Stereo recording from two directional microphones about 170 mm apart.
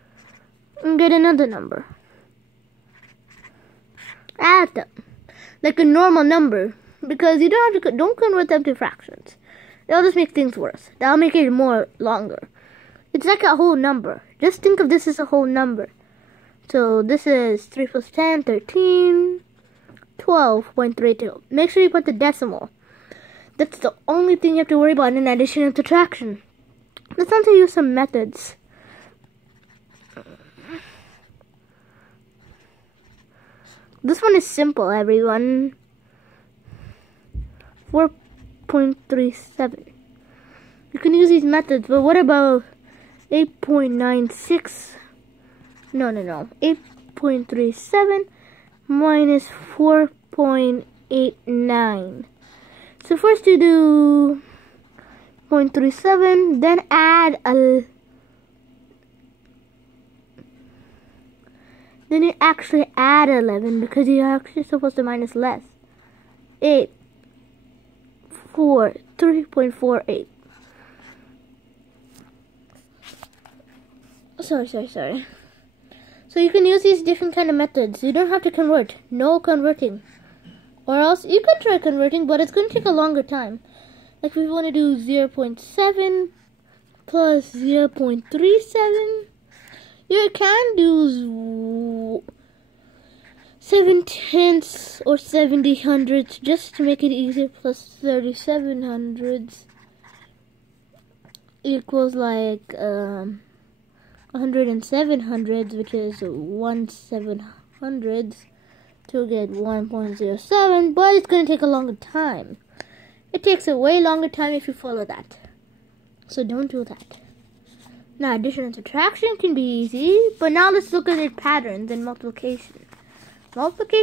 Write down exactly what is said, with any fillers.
and get another number. Add them like a normal number, because you don't have to don't convert them to fractions. That'll just make things worse. That'll make it more longer. It's like a whole number. Just think of this as a whole number. So this is three plus ten, thirteen, twelve point three two. Make sure you put the decimal. That's the only thing you have to worry about in addition and subtraction. Let's now to use some methods. This one is simple, everyone. four point three seven. You can use these methods, but what about eight point nine six? No, no, no. eight point three seven minus four point eight nine. So first you do zero point three seven, then add a... Then you actually add eleven because you're actually supposed to minus less. eight, four, three point four eight. Sorry, sorry, sorry. So you can use these different kind of methods. You don't have to convert. No converting. Or else you can try converting, but it's going to take a longer time. Like if we want to do zero point seven plus zero point three seven. You can do seven tenths or seventy hundredths just to make it easier, plus thirty-seven hundredths equals like um, one hundred seven hundredths, which is one seven hundredths to get one point zero seven, but it's going to take a longer time. It takes a way longer time if you follow that. So don't do that. Now, addition and subtraction can be easy, but now let's look at the patterns in multiplication. Multiplication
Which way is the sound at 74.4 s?
25° right (ahead or behind).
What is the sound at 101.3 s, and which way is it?
A woman's voice, 25° right (ahead or behind).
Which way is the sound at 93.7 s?
35° right (ahead or behind).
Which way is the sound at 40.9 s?
10° right (ahead or behind).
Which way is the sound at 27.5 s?
15° right (ahead or behind).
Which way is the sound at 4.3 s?
15° right (ahead or behind).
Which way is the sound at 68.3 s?
10° right (ahead or behind).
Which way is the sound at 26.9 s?
20° right (ahead or behind).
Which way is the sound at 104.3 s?
30° right (ahead or behind).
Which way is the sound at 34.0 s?
15° right (ahead or behind).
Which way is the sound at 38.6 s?
10° right (ahead or behind).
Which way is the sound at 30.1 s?
Centre (ahead or behind).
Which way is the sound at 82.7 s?
15° right (ahead or behind).